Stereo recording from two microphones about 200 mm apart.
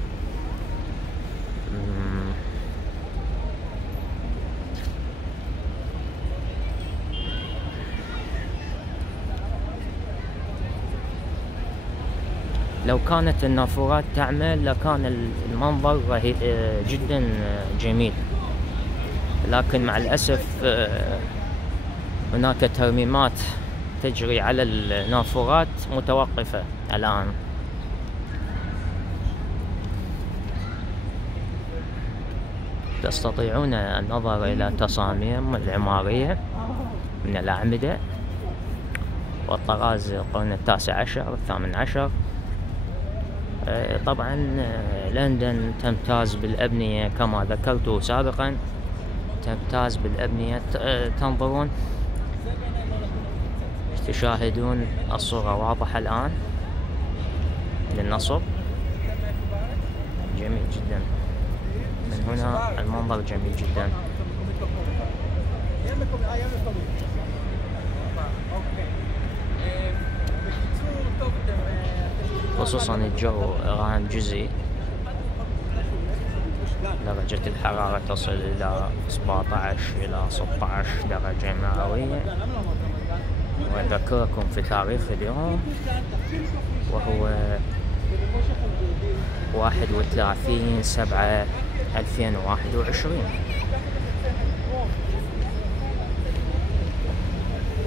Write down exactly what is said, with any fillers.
Hmm. لو كانت النافورات تعمل لكان المنظر جدا جميل، لكن مع الأسف هناك ترميمات تجري على النافورات متوقفة الآن. تستطيعون النظر إلى تصاميم العمارية من الأعمدة والطراز القرن التاسع عشر الثامن عشر. طبعا لندن تمتاز بالأبنية كما ذكرت سابقا، تمتاز بالأبنية. تنظرون تشاهدون الصورة واضحة الآن للنصب، جميل جدا. من هنا المنظر جميل جدا. خصوصا الجو غائم جزئي، درجة الحرارة تصل إلى سبعة عشر إلى ستة عشر درجة مئوية. وأذكركم في تاريخ اليوم وهو واحد وثلاثين سبعة ألفين وواحد وعشرين.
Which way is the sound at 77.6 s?
10° left (ahead or behind).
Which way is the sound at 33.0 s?
5° left (ahead or behind).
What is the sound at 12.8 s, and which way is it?
Speech, 5° left (ahead or behind).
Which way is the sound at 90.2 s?
15° left (ahead or behind).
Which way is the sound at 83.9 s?
15° left (ahead or behind).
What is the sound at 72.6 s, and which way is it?
Speech, 5° left (ahead or behind).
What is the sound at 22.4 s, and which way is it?
Speech, 15° left (ahead or behind).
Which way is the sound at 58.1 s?
Centre (ahead or behind).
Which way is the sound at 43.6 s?
15° left (ahead or behind).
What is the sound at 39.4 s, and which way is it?
Speech, 15° left (ahead or behind).